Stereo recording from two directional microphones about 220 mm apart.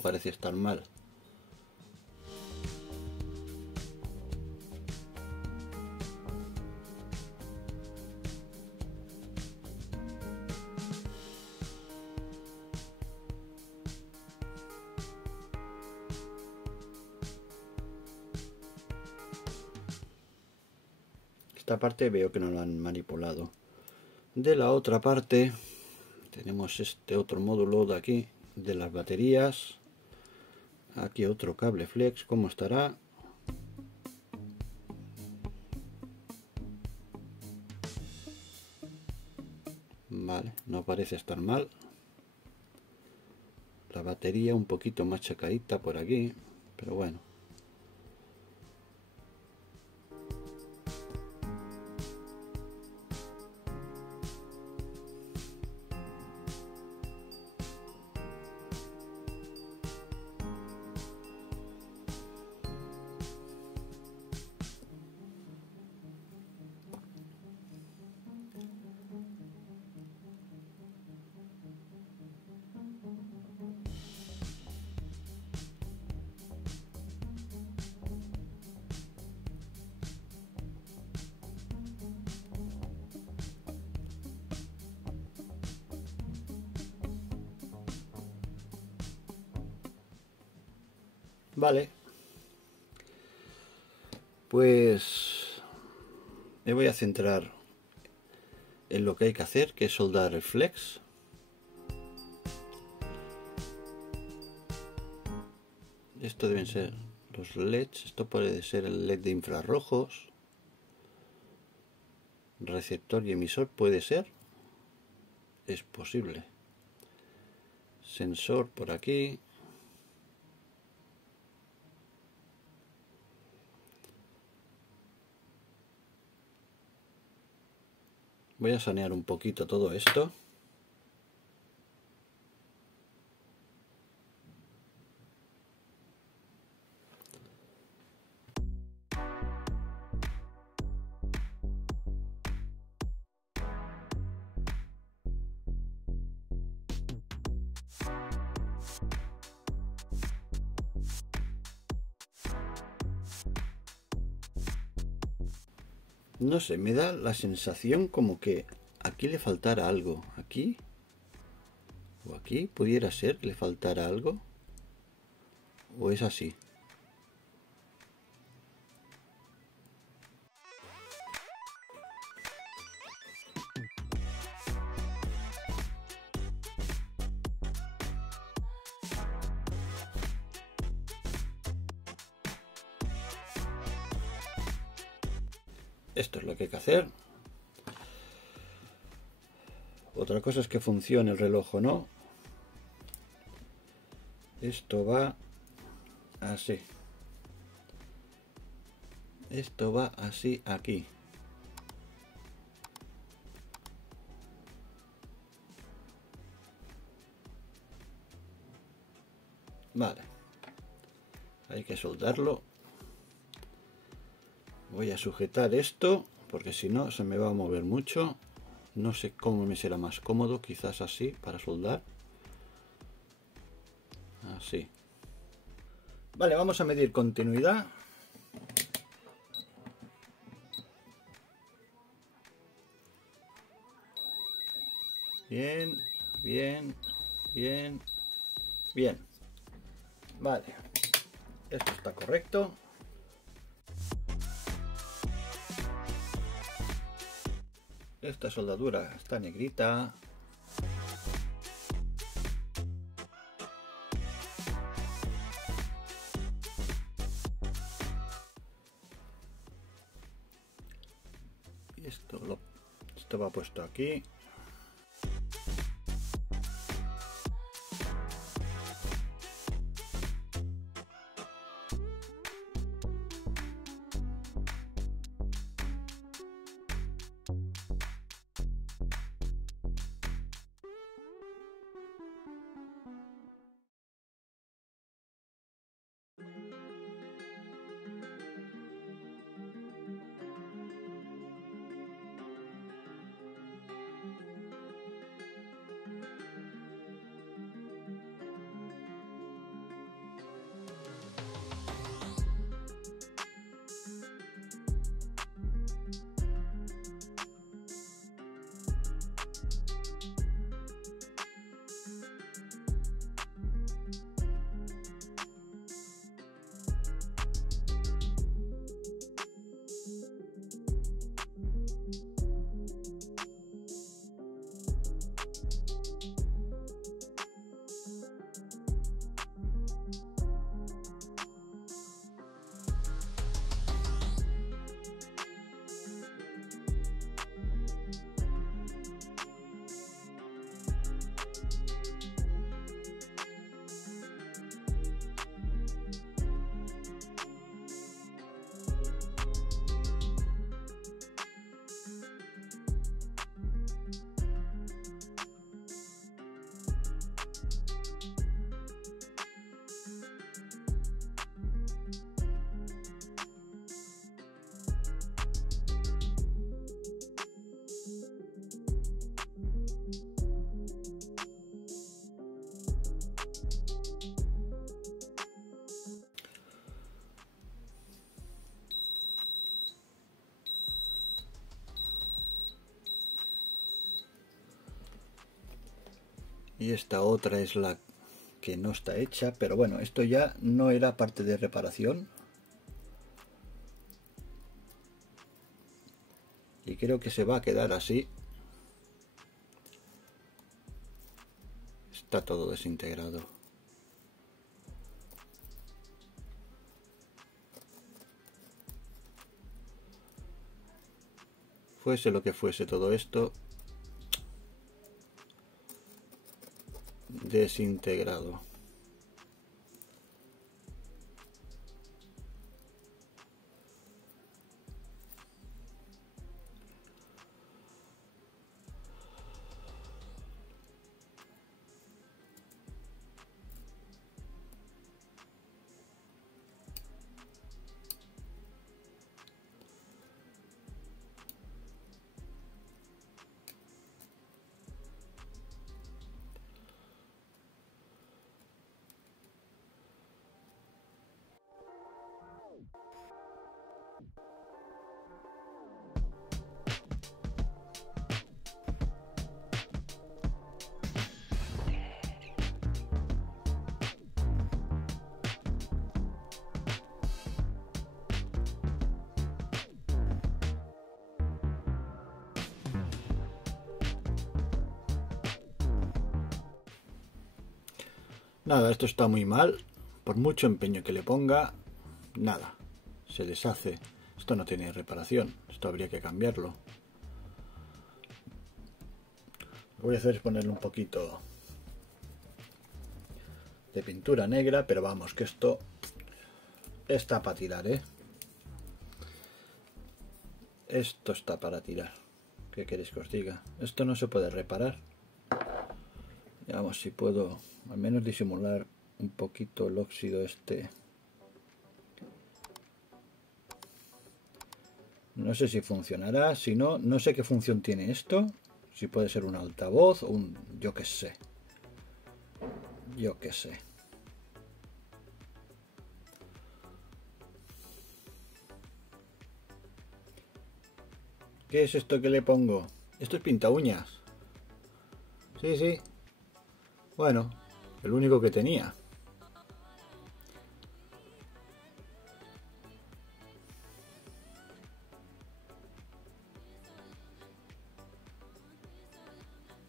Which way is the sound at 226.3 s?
30° left (ahead or behind).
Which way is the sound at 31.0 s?
40° left (ahead or behind).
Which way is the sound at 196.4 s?
35° left (ahead or behind).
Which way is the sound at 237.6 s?
35° left (ahead or behind).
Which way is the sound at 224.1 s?
30° left (ahead or behind).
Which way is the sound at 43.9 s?
40° left (ahead or behind).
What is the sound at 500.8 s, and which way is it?
Speech, 30° left (ahead or behind).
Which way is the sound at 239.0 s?
30° left (ahead or behind).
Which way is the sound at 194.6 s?
35° left (ahead or behind).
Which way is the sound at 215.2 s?
30° left (ahead or behind).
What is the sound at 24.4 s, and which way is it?
Speech, 30° left (ahead or behind).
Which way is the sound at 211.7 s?
30° left (ahead or behind).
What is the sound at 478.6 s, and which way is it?
Speech, 25° left (ahead or behind).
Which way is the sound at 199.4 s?
35° left (ahead or behind).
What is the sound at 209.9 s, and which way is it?
Speech, 35° left (ahead or behind).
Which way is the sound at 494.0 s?
25° left (ahead or behind).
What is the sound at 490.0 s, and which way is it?
Speech, 25° left (ahead or behind).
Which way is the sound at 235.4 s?
35° left (ahead or behind).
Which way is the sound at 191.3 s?
35° left (ahead or behind).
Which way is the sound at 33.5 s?
Centre (ahead or behind).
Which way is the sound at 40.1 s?
35° left (ahead or behind).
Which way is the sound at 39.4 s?
Centre (ahead or behind).